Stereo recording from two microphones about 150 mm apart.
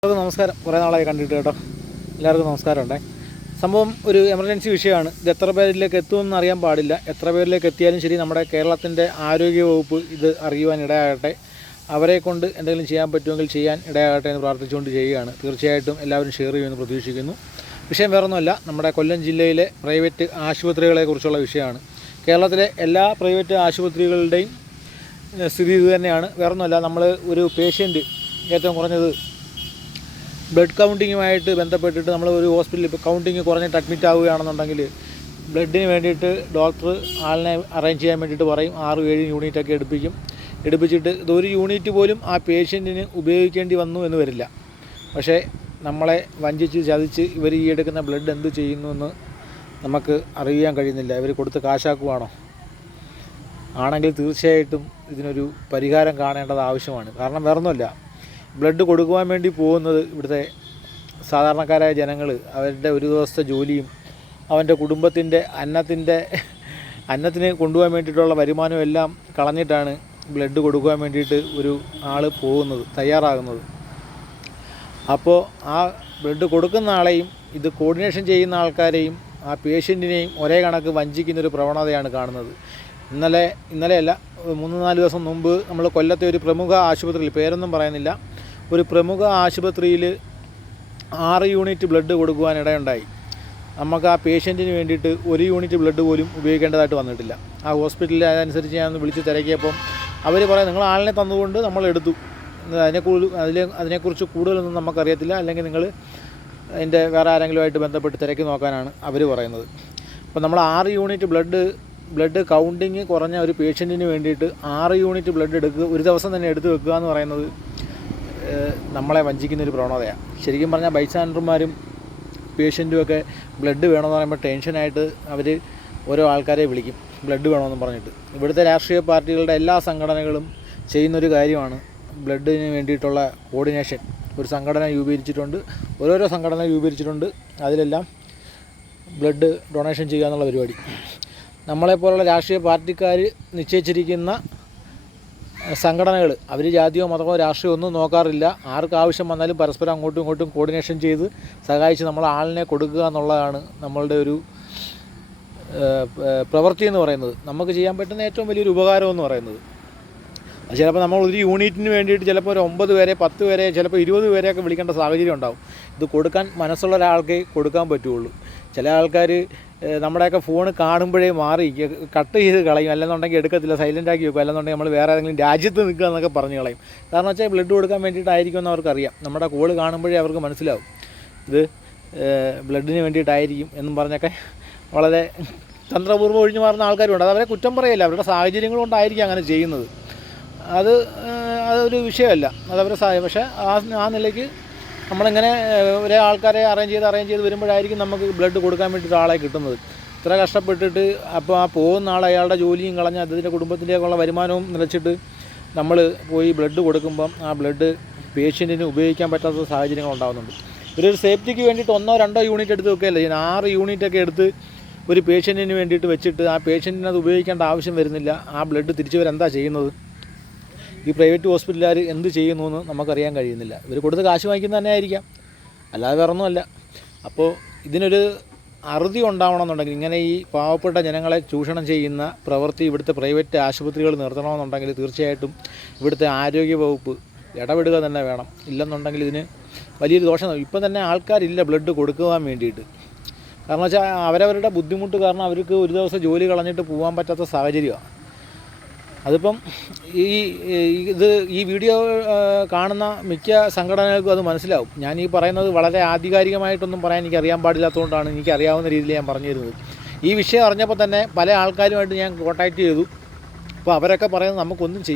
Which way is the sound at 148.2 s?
35° left (ahead or behind).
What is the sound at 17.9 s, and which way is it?
Speech, 10° right (ahead or behind).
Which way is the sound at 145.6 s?
15° right (ahead or behind).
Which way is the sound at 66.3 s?
15° right (ahead or behind).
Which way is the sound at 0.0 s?
5° right (ahead or behind).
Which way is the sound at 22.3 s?
5° right (ahead or behind).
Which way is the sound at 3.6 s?
10° right (ahead or behind).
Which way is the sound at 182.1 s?
10° right (ahead or behind).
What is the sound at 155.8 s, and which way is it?
Speech, 30° left (ahead or behind).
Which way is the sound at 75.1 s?
15° right (ahead or behind).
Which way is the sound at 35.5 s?
10° right (ahead or behind).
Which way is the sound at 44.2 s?
10° right (ahead or behind).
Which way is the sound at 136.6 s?
35° left (ahead or behind).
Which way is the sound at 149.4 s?
35° left (ahead or behind).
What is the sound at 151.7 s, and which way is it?
Speech, 35° left (ahead or behind).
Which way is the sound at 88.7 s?
15° right (ahead or behind).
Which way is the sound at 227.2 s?
10° right (ahead or behind).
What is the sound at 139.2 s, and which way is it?
Speech, 10° right (ahead or behind).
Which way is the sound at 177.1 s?
15° right (ahead or behind).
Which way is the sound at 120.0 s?
15° right (ahead or behind).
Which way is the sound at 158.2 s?
10° right (ahead or behind).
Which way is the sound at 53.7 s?
10° right (ahead or behind).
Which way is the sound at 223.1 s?
40° left (ahead or behind).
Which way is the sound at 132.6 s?
10° right (ahead or behind).